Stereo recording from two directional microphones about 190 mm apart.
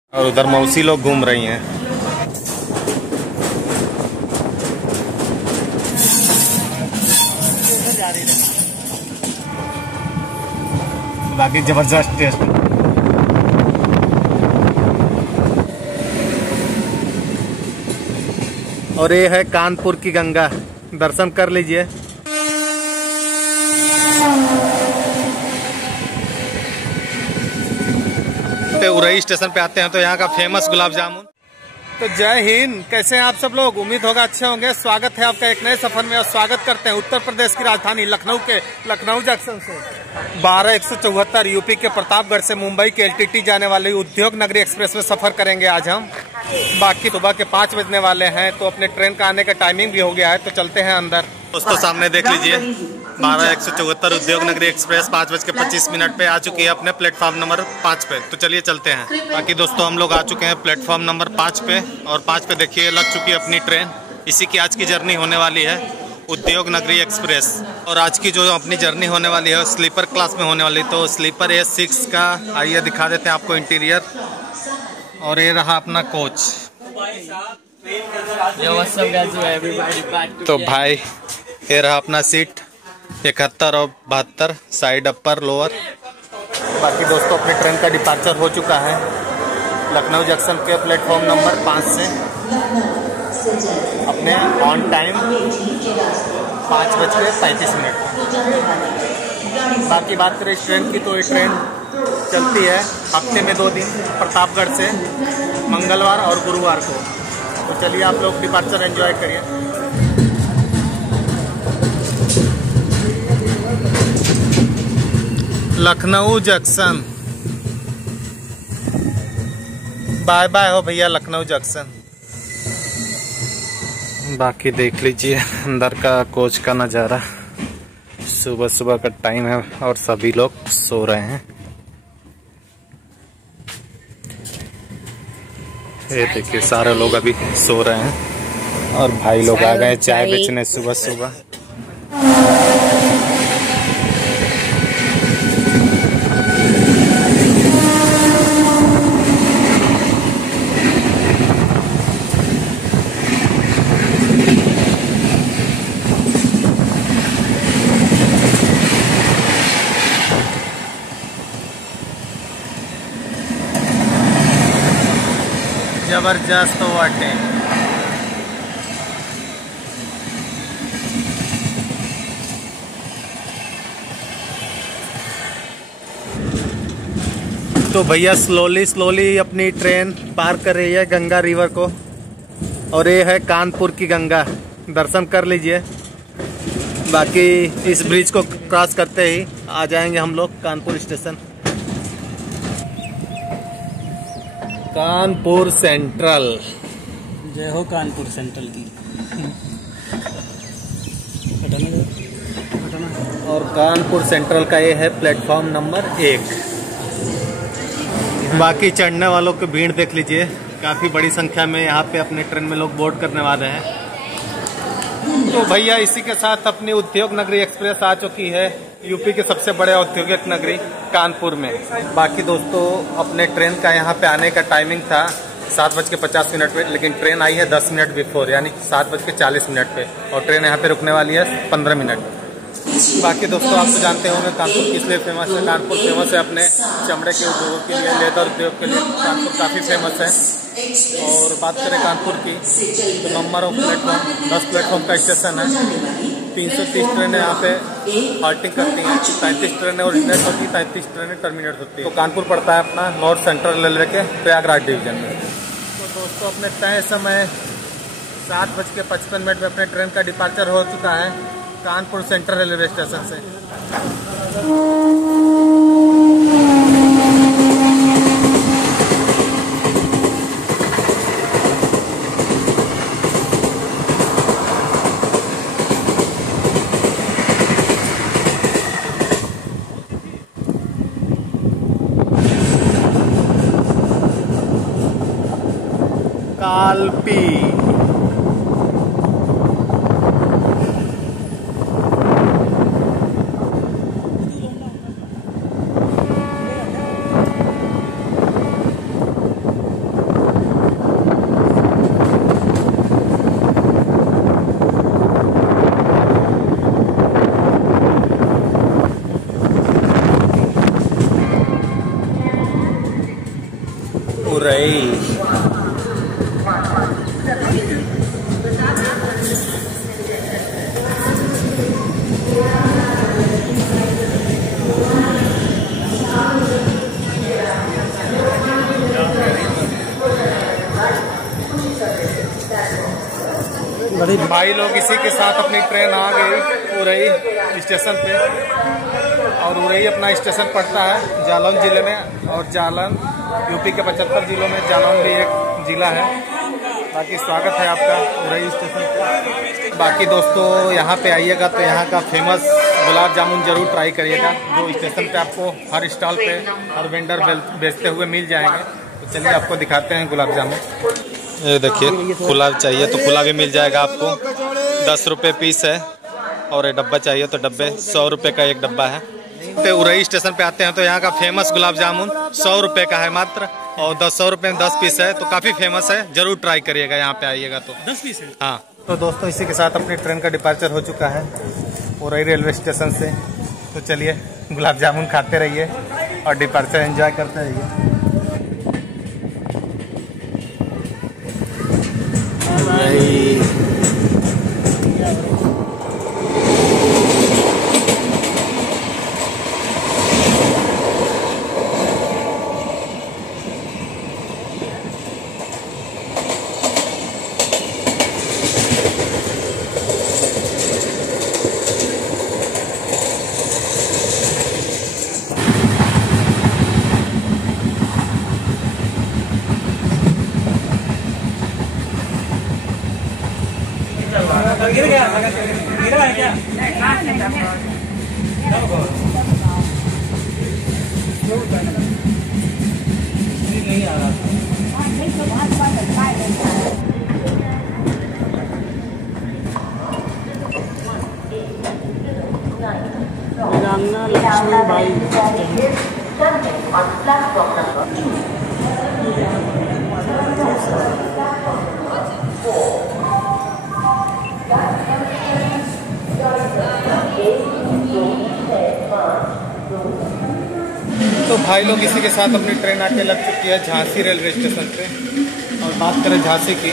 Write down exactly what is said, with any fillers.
और उधर मौसी लोग घूम रही हैं। बाकी जबरदस्त टेस्ट। और ये है कानपुर की गंगा, दर्शन कर लीजिए। उरई स्टेशन पे आते हैं तो यहाँ का फेमस गुलाब जामुन। तो जय हिंद, कैसे हैं आप सब लोग? उम्मीद होगा अच्छे होंगे। स्वागत है आपका एक नए सफर में और स्वागत करते हैं उत्तर प्रदेश की राजधानी लखनऊ के लखनऊ जंक्शन से बारह एक सौ चौहत्तर यूपी के प्रतापगढ़ से मुंबई के एलटीटी जाने वाली उद्योग नगरी एक्सप्रेस में सफर करेंगे आज हम। बाकी सुबह के पाँच बजने वाले हैं तो अपने ट्रेन का आने का टाइमिंग भी हो गया है, तो चलते हैं अंदर। दोस्तों सामने देख लीजिए बारह एक सौ चौहत्तर उद्योग नगरी एक्सप्रेस पाँच बज के पच्चीस मिनट पे आ चुकी है अपने प्लेटफॉर्म नंबर पाँच पे। तो चलिए चलते हैं। बाकी दोस्तों हम लोग आ चुके हैं प्लेटफॉर्म नंबर पाँच पे और पाँच पे देखिए लग चुकी है अपनी ट्रेन। इसी की आज की जर्नी होने वाली है उद्योग नगरी एक्सप्रेस। और आज की जो अपनी जर्नी होने वाली है स्लीपर क्लास में होने वाली। तो स्लीपर ए सिक्स का आइए दिखा देते हैं आपको इंटीरियर। और ये रहा अपना कोच। तो भाई ये रहा अपना सीट इकहत्तर और बहत्तर, साइड अपर लोअर। बाकी दोस्तों अपनी ट्रेन का डिपार्चर हो चुका है लखनऊ जंक्शन के प्लेटफॉर्म नंबर पाँच से अपने ऑन टाइम पाँच बज के पैंतीस मिनट। बाकी बात करें इस ट्रेन की तो ये ट्रेन चलती है हफ्ते में दो दिन, प्रतापगढ़ से मंगलवार और गुरुवार को। तो चलिए आप लोग डिपार्चर एंजॉय करिए। लखनऊ जंक्शन, बाय बाय हो भैया लखनऊ जंक्शन। बाकी देख लीजिए अंदर का कोच का नज़ारा। सुबह सुबह का टाइम है और सभी लोग सो रहे हैं। ये देखिए सारे लोग अभी सो रहे हैं और भाई लोग आ गए चाय बेचने सुबह सुबह। जबरदस्त वाटे। तो भैया स्लोली स्लोली अपनी ट्रेन पार कर रही है गंगा रिवर को। और ये है कानपुर की गंगा, दर्शन कर लीजिए। बाकी इस ब्रिज को क्रॉस करते ही आ जाएंगे हम लोग कानपुर स्टेशन। कानपुर सेंट्रल, जय हो कानपुर सेंट्रल की। और कानपुर सेंट्रल का ये है प्लेटफॉर्म नंबर एक। बाकी चढ़ने वालों की भीड़ देख लीजिए, काफ़ी बड़ी संख्या में यहाँ पे अपने ट्रेन में लोग बोर्ड करने वाले हैं। तो भैया इसी के साथ अपनी उद्योग नगरी एक्सप्रेस आ चुकी है यूपी के सबसे बड़े औद्योगिक नगरी कानपुर में। बाकी दोस्तों अपने ट्रेन का यहाँ पे आने का टाइमिंग था सात बज के पचास मिनट पे, लेकिन ट्रेन आई है दस मिनट बिफोर यानी सात बज के चालीस मिनट पे। और ट्रेन यहाँ पे रुकने वाली है पंद्रह मिनट। बाकी दोस्तों आप तो जानते होंगे कानपुर किस लिए फेमस है। कानपुर फेमस है अपने चमड़े के उद्योगों के लिए, लेदर उद्योग के लिए कानपुर काफ़ी फेमस है। और बात करें कानपुर की तो नंबर ऑफ प्लेटफॉर्म दस प्लेटफॉर्म का स्टेशन है। तीन सौ तीस ट्रेनें यहाँ पे हॉल्टिंग करती हैं, तैंतीस ट्रेनें ओरिजिनेट होती हैं, तैंतीस ट्रेनें टर्मिनेट तो कानपुर पड़ता है अपना नॉर्थ सेंट्रल रेलवे के प्रयागराज डिवीजन में। तो दोस्तों अपने तय समय सात बज के पचपन मिनट में अपने ट्रेन का डिपार्चर हो चुका है कानपुर सेंट्रल रेलवे स्टेशन से। कालपी उरई भाई लोग इसी के साथ अपनी ट्रेन आ गई उरई स्टेशन पे। और उरई अपना स्टेशन पड़ता है जालौन जिले में, और जालौन यूपी के पचहत्तर जिलों में जालौन भी एक जिला है। बाकी स्वागत है आपका उरई स्टेशन पे। बाकी दोस्तों यहाँ पे आइएगा तो यहाँ का फेमस गुलाब जामुन जरूर ट्राई करिएगा, जो स्टेशन पे आपको हर स्टॉल पे हर वेंडर बेचते हुए मिल जाएंगे। तो चलिए आपको दिखाते हैं गुलाब जामुन। ये देखिए खुला चाहिए तो खुला भी मिल जाएगा आपको, दस रुपये पीस है। और ये डब्बा चाहिए तो डब्बे सौ रुपये का एक डब्बा है। पे उरई स्टेशन पे आते हैं तो यहाँ का फेमस गुलाब जामुन सौ रुपये का है मात्र, और दस सौ रुपये में दस पीस है, तो काफ़ी फेमस है। जरूर ट्राई करिएगा यहाँ पे आइएगा तो। दस पीस है हाँ। तो दोस्तों इसी के साथ अपनी ट्रेन का डिपार्चर हो चुका है उरई रेलवे स्टेशन से। तो चलिए गुलाब जामुन खाते रहिए और डिपार्चर एंजॉय करते रहिए। गिर गया गिरा है क्या? नहीं आ रहा। लक्ष्मी बाई तो भाई लोग इसी के साथ अपनी ट्रेन आके लग चुकी है झांसी रेलवे स्टेशन पे। और बात करें झांसी की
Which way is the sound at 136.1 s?
10° left (ahead or behind).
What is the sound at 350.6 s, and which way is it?
Speech, 20° right (ahead or behind).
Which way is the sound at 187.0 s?
5° right (ahead or behind).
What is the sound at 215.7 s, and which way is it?
A man's voice, 5° right (ahead or behind).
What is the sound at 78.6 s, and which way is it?
Speech, 15° right (ahead or behind).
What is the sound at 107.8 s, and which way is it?
Speech, 15° left (ahead or behind).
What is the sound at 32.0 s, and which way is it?
Speech, 15° right (ahead or behind).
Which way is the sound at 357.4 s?
20° right (ahead or behind).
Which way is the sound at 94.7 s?
15° left (ahead or behind).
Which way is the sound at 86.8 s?
15° left (ahead or behind).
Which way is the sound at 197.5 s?
20° left (ahead or behind).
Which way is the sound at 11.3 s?
15° left (ahead or behind).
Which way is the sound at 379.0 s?
15° right (ahead or behind).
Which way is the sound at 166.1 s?
5° left (ahead or behind).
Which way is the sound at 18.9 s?
5° right (ahead or behind).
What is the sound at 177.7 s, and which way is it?
Speech, centre (ahead or behind).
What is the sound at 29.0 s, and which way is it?
Speech, centre (ahead or behind).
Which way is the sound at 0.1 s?
5° left (ahead or behind).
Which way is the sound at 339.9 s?
15° right (ahead or behind).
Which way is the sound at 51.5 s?
Centre (ahead or behind).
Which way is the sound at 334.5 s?
15° right (ahead or behind).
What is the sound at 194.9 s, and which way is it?
Speech, 10° right (ahead or behind).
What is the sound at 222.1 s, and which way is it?
Speech, 10° left (ahead or behind).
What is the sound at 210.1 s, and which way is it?
Speech, 5° right (ahead or behind).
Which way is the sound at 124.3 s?
10° left (ahead or behind).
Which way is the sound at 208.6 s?
5° right (ahead or behind).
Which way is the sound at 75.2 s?
15° left (ahead or behind).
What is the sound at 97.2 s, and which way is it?
Speech, 15° left (ahead or behind).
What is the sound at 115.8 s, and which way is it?
Speech, 5° left (ahead or behind).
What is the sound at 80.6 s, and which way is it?
Speech, centre (ahead or behind).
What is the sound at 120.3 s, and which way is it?
Speech, centre (ahead or behind).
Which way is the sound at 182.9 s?
5° right (ahead or behind).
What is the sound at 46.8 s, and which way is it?
Speech, 15° left (ahead or behind).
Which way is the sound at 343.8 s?
15° right (ahead or behind).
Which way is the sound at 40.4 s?
15° left (ahead or behind).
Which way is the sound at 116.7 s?
Centre (ahead or behind).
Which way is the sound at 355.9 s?
20° right (ahead or behind).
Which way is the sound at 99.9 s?
15° left (ahead or behind).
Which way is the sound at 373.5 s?
10° left (ahead or behind).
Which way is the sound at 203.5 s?
10° right (ahead or behind).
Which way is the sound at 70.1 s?
Centre (ahead or behind).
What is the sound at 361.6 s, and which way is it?
A man's voice, 5° left (ahead or behind).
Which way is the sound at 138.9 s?
Centre (ahead or behind).